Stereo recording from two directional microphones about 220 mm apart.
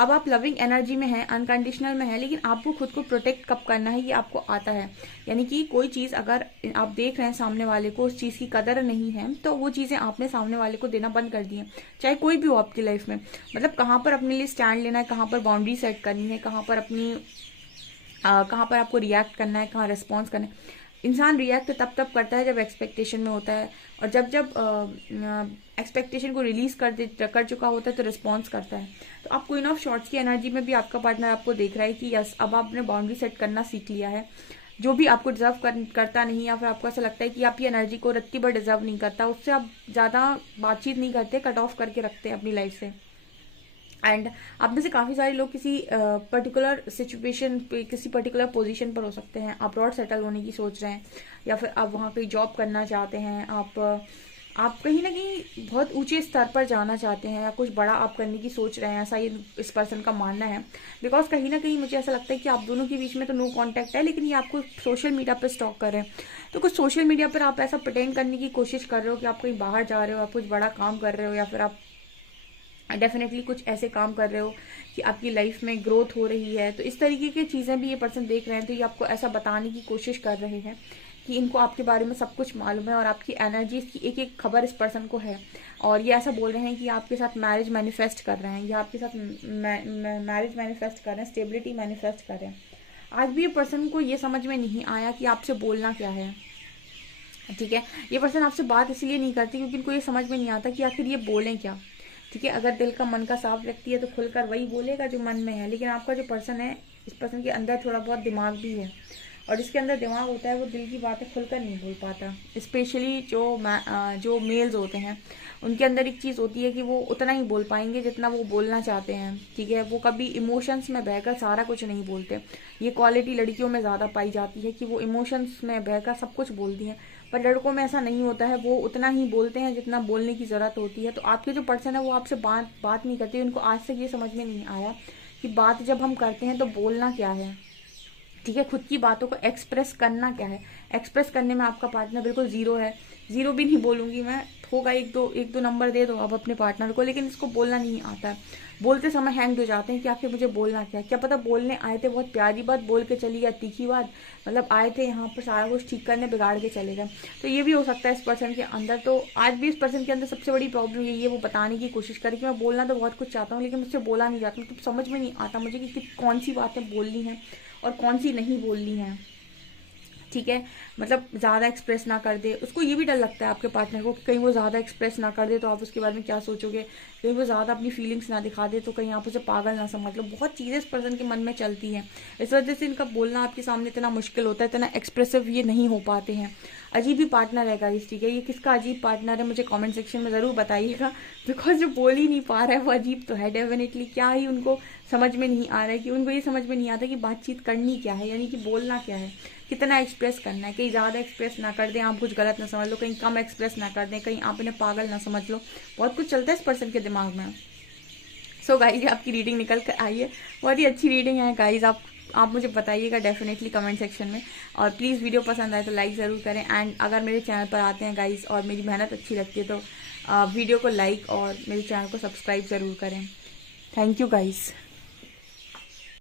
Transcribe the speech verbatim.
अब आप loving energy में हैं, अनकंडीशनल में हैं, लेकिन आपको खुद को प्रोटेक्ट कब करना है ये आपको आता है। यानी कि कोई चीज अगर आप देख रहे हैं सामने वाले को उस चीज की कदर नहीं है तो वो चीजें आपने सामने वाले को देना बंद कर दी है, चाहे कोई भी हो आपकी लाइफ में। मतलब कहाँ पर अपने लिए स्टैंड लेना है, कहाँ पर बाउंड्री सेट करनी है, कहाँ पर अपनी आ, कहाँ पर आपको रिएक्ट करना है, कहाँ रिस्पॉन्स करना है। इंसान रिएक्ट तब तब करता है जब एक्सपेक्टेशन में होता है, और जब जब एक्सपेक्टेशन को रिलीज कर दे कर चुका होता है तो रिस्पॉन्स करता है। तो आप क्वीन ऑफ शॉर्ट्स की एनर्जी में भी आपका पार्टनर आपको देख रहा है कि यस अब आपने बाउंड्री सेट करना सीख लिया है। जो भी आपको डिजर्व कर, करता नहीं, या फिर आपको ऐसा लगता है कि आप ये एनर्जी को रत्ती भर डिजर्व नहीं करता, उससे आप ज़्यादा बातचीत नहीं करते, कट ऑफ करके रखते हैं अपनी लाइफ से। एंड आप में से काफ़ी सारे लोग किसी पर्टिकुलर सिचुएशन पे, किसी पर्टिकुलर पोजीशन पर हो सकते हैं। आप अब्रॉड सेटल होने की सोच रहे हैं, या फिर आप वहाँ कहीं जॉब करना चाहते हैं, आप आप कहीं ना कहीं बहुत ऊंचे स्तर पर जाना चाहते हैं, या कुछ बड़ा आप करने की सोच रहे हैं, ऐसा ये इस पर्सन का मानना है। बिकॉज कहीं ना कहीं मुझे ऐसा लगता है कि आप दोनों के बीच में तो नो कॉन्टैक्ट है, लेकिन ये आपको सोशल मीडिया पर स्टॉक कर रहे हैं। तो कुछ सोशल मीडिया पर आप ऐसा प्रिटेंड करने की कोशिश कर रहे हो कि आप कहीं बाहर जा रहे हो, आप कुछ बड़ा काम कर रहे हो, या फिर आप डेफिनेटली कुछ ऐसे काम कर रहे हो कि आपकी लाइफ में ग्रोथ हो रही है। तो इस तरीके की चीज़ें भी ये पर्सन देख रहे हैं, तो ये आपको ऐसा बताने की कोशिश कर रहे हैं कि इनको आपके बारे में सब कुछ मालूम है, और आपकी एनर्जी, इसकी एक एक खबर इस पर्सन को है। और ये ऐसा बोल रहे हैं कि आपके साथ मैरिज मैनिफेस्ट कर रहे हैं, या आपके साथ मैरिज मैनिफेस्ट कर रहे हैं, स्टेबिलिटी मैनिफेस्ट कर रहे हैं। आज भी ये पर्सन को ये समझ में नहीं आया कि आपसे बोलना क्या है, ठीक है। ये पर्सन आपसे बात इसलिए नहीं करती क्योंकि इनको ये समझ में नहीं आता कि आखिर ये बोलें क्या, ठीक है। अगर दिल का मन का साफ व्यक्ति है तो खुलकर वही बोलेगा जो मन में है। लेकिन आपका जो पर्सन है, इस पर्सन के अंदर थोड़ा बहुत दिमाग भी है, और जिसके अंदर दिमाग होता है वो दिल की बातें खुलकर नहीं बोल पाता। स्पेशली जो जो मेल्स होते हैं, उनके अंदर एक चीज़ होती है कि वो उतना ही बोल पाएंगे जितना वो बोलना चाहते हैं, ठीक है। वो कभी इमोशंस में बहकर सारा कुछ नहीं बोलते। ये क्वालिटी लड़कियों में ज़्यादा पाई जाती है कि वो इमोशंस में बहकर सब कुछ बोलती हैं, पर लड़कों में ऐसा नहीं होता है। वो उतना ही बोलते हैं जितना बोलने की ज़रूरत होती है। तो आपके जो पर्सन है वो आपसे बात बात नहीं करते। उनको आज तक ये समझ में नहीं आया कि बात जब हम करते हैं तो बोलना क्या है, ठीक है। खुद की बातों को एक्सप्रेस करना क्या है। एक्सप्रेस करने में आपका पार्टनर बिल्कुल जीरो है। जीरो भी नहीं बोलूँगी मैं, होगा एक दो एक दो नंबर दे दो आप अपने पार्टनर को, लेकिन इसको बोलना नहीं आता है। बोलते समय हैंग हो जाते हैं कि आखिर मुझे बोलना क्या है। क्या पता बोलने आए थे बहुत प्यारी बात, बोल के चली गया तीखी बात, मतलब आए थे यहाँ पर सारा कुछ ठीक करने, बिगाड़ के चले गए। तो ये भी हो सकता है इस पर्सन के अंदर। तो आज भी इस पर्सन के अंदर सबसे बड़ी प्रॉब्लम यही है, वो बताने की कोशिश करे कि मैं बोलना तो बहुत कुछ चाहता हूँ लेकिन मुझसे बोला नहीं जाता। तो समझ में नहीं आता मुझे कि कौन सी बातें बोलनी है और कौन सी नहीं बोलनी है, ठीक है। मतलब ज़्यादा एक्सप्रेस ना कर दे। उसको ये भी डर लगता है आपके पार्टनर को कि कहीं वो ज़्यादा एक्सप्रेस ना कर दे तो आप उसके बारे में क्या सोचोगे, कहीं वो ज़्यादा अपनी फीलिंग्स ना दिखा दे तो कहीं आप उसे पागल ना समझ लो। बहुत चीज़ें इस पर्सन के मन में चलती हैं, इस वजह से इनका बोलना आपके सामने इतना मुश्किल होता है, इतना एक्सप्रेसिव ये नहीं हो पाते हैं। अजीब ही पार्टनर है गाइस, ठीक है। ये किसका अजीब पार्टनर है मुझे कमेंट सेक्शन में ज़रूर बताइएगा, बिकॉज जो बोल ही नहीं पा रहा है वो अजीब तो है डेफिनेटली। क्या ही उनको समझ में नहीं आ रहा है कि उनको ये समझ में नहीं आता कि बातचीत करनी क्या है, यानी कि बोलना क्या है, कितना एक्सप्रेस करना है। कहीं ज़्यादा एक्सप्रेस ना कर दें, आप कुछ गलत ना समझ लो, कहीं कम एक्सप्रेस ना कर दें, कहीं आप इन्हें पागल ना समझ लो। बहुत कुछ चलता है इस पर्सन के दिमाग में। सो गाइज आपकी रीडिंग निकल कर आई है, बहुत ही अच्छी रीडिंग है गाइज। आप आप मुझे बताइएगा डेफिनेटली कमेंट सेक्शन में, और प्लीज़ वीडियो पसंद आए तो लाइक ज़रूर करें। एंड अगर मेरे चैनल पर आते हैं गाइज और मेरी मेहनत अच्छी लगती है तो आ, वीडियो को लाइक और मेरे चैनल को सब्सक्राइब ज़रूर करें। Thank you guys.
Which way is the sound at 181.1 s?
45° left (ahead or behind).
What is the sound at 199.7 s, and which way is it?
Speech, 45° left (ahead or behind).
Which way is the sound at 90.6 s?
40° left (ahead or behind).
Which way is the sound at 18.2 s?
45° left (ahead or behind).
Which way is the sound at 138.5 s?
45° left (ahead or behind).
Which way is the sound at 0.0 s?
45° left (ahead or behind).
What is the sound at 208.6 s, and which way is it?
A woman's voice, 45° left (ahead or behind).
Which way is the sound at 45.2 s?
45° left (ahead or behind).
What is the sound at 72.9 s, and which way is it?
Speech, 45° left (ahead or behind).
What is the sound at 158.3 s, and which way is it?
Speech, 45° left (ahead or behind).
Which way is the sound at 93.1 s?
50° left (ahead or behind).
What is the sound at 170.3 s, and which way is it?
Speech, 45° left (ahead or behind).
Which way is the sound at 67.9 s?
45° left (ahead or behind).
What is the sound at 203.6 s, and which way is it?
Speech, 45° left (ahead or behind).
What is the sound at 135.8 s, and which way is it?
Speech, 45° left (ahead or behind).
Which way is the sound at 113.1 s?
45° left (ahead or behind).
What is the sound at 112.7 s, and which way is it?
A woman's voice, 50° left (ahead or behind).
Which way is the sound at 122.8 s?
45° left (ahead or behind).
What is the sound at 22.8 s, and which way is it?
A woman's voice, 45° left (ahead or behind).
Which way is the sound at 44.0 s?
45° left (ahead or behind).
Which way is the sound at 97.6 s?
45° left (ahead or behind).